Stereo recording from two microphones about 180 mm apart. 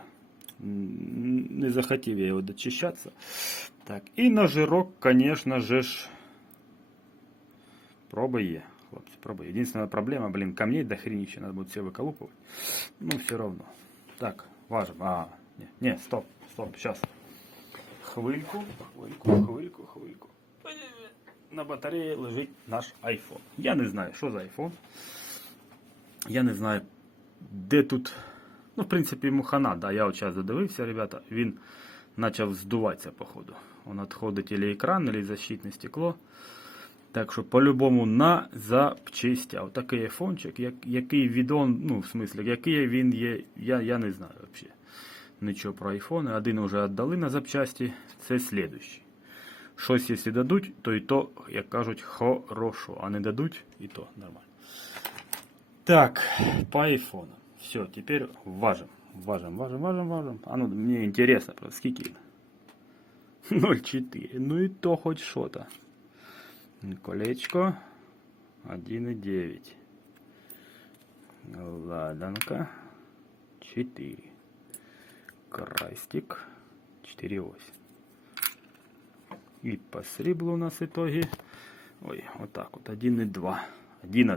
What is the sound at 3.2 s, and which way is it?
Speech, centre (ahead or behind).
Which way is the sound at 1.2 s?
25° right (ahead or behind).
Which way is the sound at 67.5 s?
Centre (ahead or behind).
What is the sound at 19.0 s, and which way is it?
Speech, 10° right (ahead or behind).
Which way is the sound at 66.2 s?
Centre (ahead or behind).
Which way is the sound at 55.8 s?
20° right (ahead or behind).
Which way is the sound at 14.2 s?
15° right (ahead or behind).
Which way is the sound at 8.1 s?
5° right (ahead or behind).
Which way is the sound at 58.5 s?
25° right (ahead or behind).